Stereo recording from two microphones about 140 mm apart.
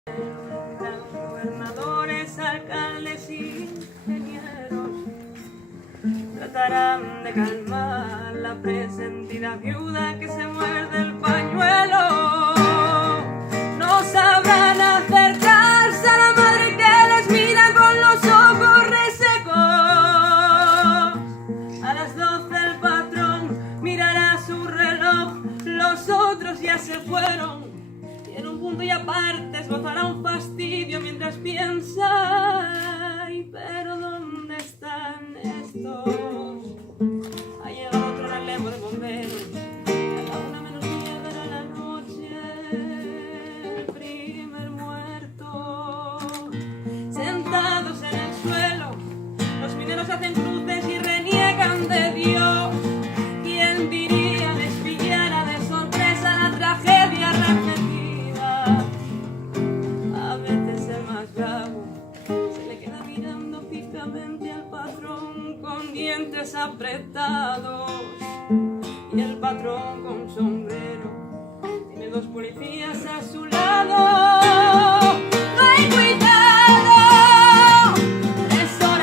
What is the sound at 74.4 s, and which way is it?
Music, centre (ahead or behind).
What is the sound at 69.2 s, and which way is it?
Music, 20° left (ahead or behind).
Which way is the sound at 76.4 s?
15° left (ahead or behind).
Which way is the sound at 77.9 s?
Centre (ahead or behind).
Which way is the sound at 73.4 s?
Centre (ahead or behind).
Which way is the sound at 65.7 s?
20° left (ahead or behind).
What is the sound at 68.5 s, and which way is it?
Music, 10° right (ahead or behind).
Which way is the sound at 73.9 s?
20° left (ahead or behind).